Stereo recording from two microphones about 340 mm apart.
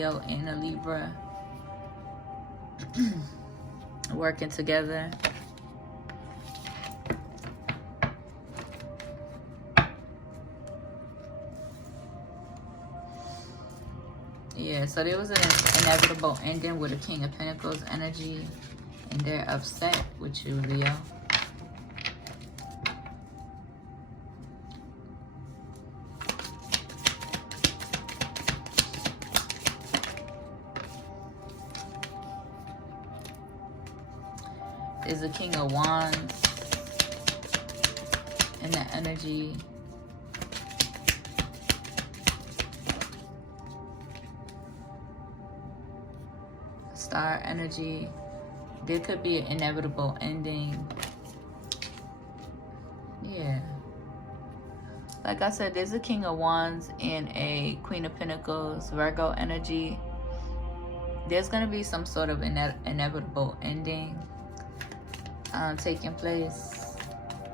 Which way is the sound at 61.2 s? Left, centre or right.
Centre.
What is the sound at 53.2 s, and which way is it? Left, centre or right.
Speech, centre.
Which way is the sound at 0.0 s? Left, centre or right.
Centre.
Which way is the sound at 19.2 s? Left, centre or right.
Centre.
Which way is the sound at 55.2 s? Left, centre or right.
Centre.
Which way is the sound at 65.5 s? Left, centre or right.
Centre.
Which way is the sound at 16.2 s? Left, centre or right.
Centre.